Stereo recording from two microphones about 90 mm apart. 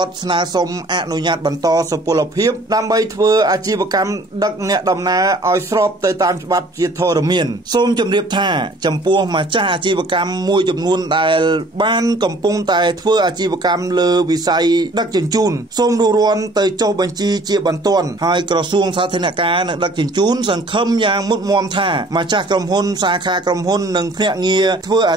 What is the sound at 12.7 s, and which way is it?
Speech, 55° right (ahead or behind).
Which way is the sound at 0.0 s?
60° right (ahead or behind).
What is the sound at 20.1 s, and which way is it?
A man's voice, 55° right (ahead or behind).